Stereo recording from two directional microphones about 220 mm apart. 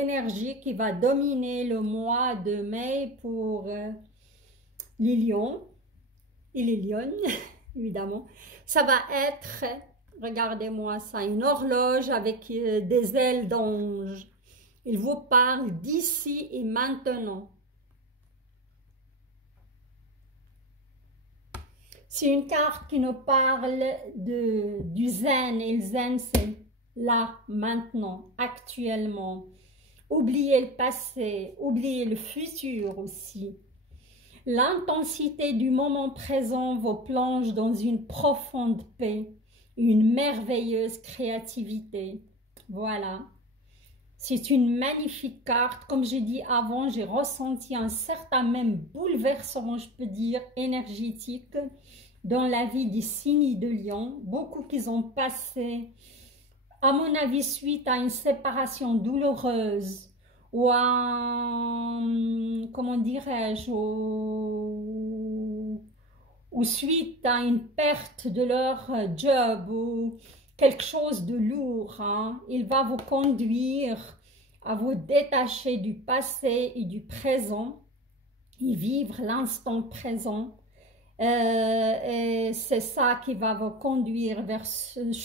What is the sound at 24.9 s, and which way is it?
A woman's voice, 30° right (ahead or behind).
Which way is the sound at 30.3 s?
30° right (ahead or behind).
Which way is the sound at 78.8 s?
30° right (ahead or behind).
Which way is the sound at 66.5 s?
30° right (ahead or behind).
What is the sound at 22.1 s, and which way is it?
A woman's voice, 30° right (ahead or behind).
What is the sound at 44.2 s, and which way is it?
A woman's voice, 30° right (ahead or behind).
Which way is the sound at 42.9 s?
30° right (ahead or behind).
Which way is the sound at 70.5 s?
30° right (ahead or behind).